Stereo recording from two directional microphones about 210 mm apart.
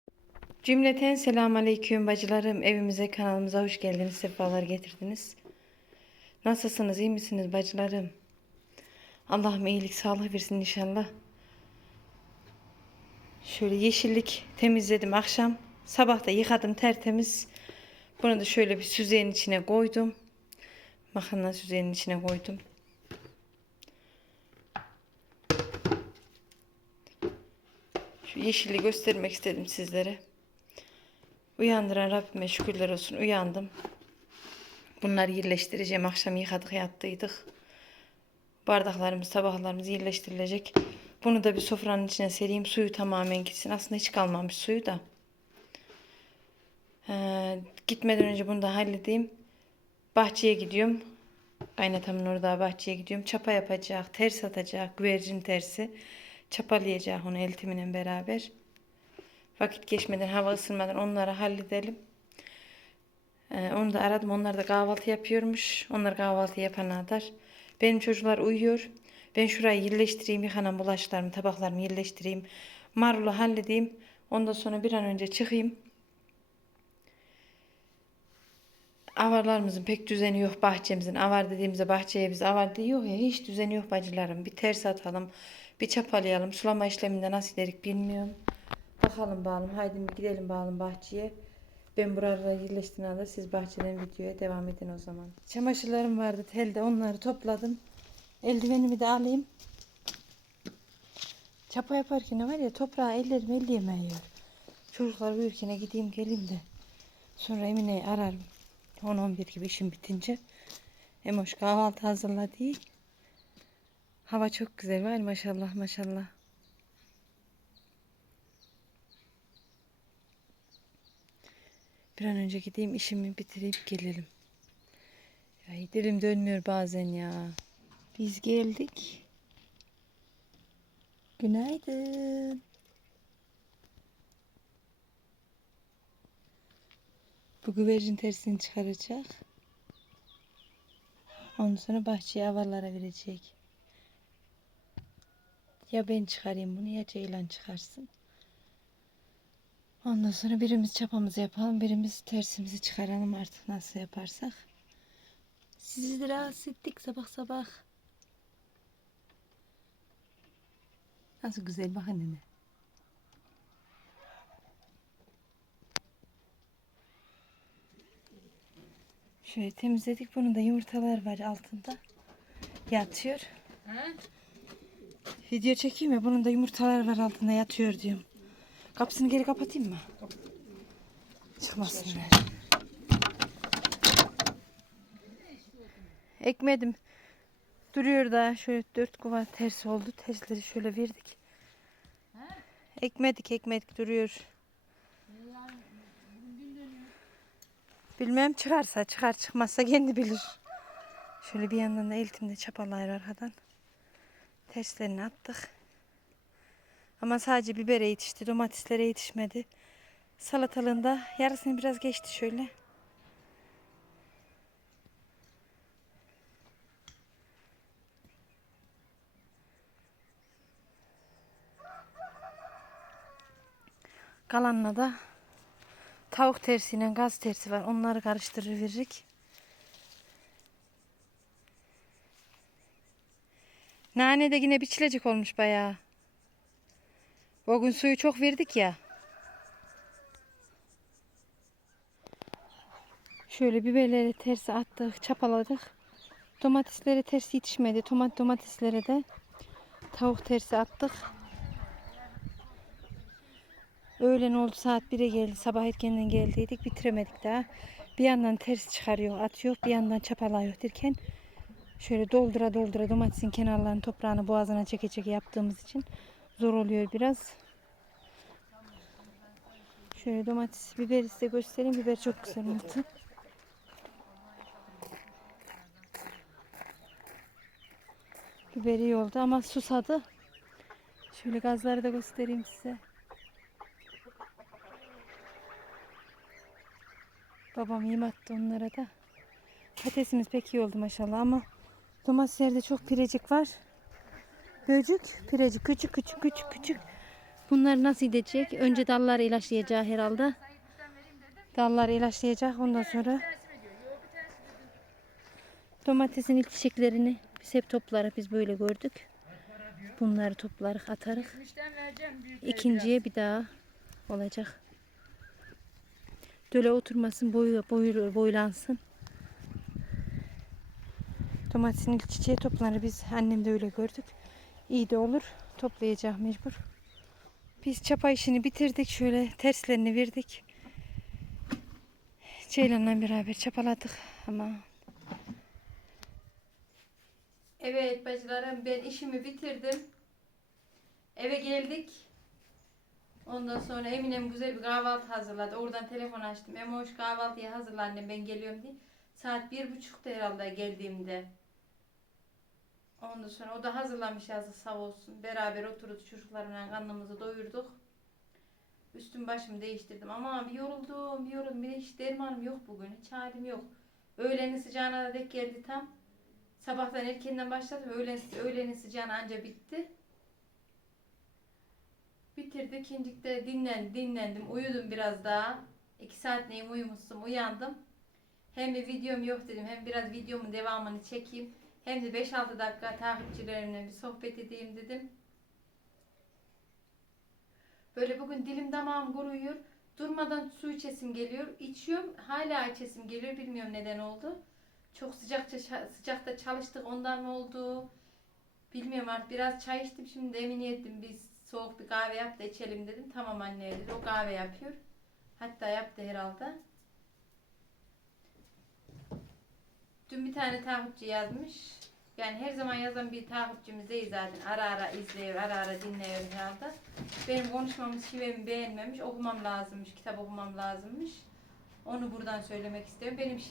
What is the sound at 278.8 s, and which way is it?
Speech, centre (ahead or behind).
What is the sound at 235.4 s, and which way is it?
Speech, 5° right (ahead or behind).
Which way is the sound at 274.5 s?
40° right (ahead or behind).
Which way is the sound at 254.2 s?
Centre (ahead or behind).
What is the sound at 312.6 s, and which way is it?
A woman's voice, centre (ahead or behind).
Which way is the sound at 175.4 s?
5° right (ahead or behind).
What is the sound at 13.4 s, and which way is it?
Speech, centre (ahead or behind).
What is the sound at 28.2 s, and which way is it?
A woman's voice, centre (ahead or behind).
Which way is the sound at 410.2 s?
5° right (ahead or behind).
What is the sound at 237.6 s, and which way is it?
Speech, centre (ahead or behind).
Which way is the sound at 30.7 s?
Centre (ahead or behind).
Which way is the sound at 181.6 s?
15° right (ahead or behind).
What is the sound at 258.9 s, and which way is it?
Speech, 5° right (ahead or behind).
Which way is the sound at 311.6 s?
60° right (ahead or behind).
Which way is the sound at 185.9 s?
5° right (ahead or behind).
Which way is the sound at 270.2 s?
5° right (ahead or behind).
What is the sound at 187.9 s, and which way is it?
Speech, 10° right (ahead or behind).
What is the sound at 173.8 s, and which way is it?
Speech, 25° right (ahead or behind).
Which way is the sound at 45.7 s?
Centre (ahead or behind).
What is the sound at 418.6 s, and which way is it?
A woman's voice, 5° right (ahead or behind).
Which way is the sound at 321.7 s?
Centre (ahead or behind).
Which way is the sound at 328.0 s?
Centre (ahead or behind).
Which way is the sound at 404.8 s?
5° right (ahead or behind).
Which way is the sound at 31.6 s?
Centre (ahead or behind).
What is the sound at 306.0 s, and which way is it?
A woman's voice, 10° right (ahead or behind).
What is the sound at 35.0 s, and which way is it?
A woman's voice, centre (ahead or behind).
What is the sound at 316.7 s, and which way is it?
A woman's voice, centre (ahead or behind).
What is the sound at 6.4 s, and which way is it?
A woman's voice, 5° right (ahead or behind).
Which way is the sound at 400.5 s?
5° right (ahead or behind).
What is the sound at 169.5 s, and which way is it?
Speech, 5° right (ahead or behind).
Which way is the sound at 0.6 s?
5° right (ahead or behind).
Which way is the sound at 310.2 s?
5° right (ahead or behind).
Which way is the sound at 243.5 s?
5° left (ahead or behind).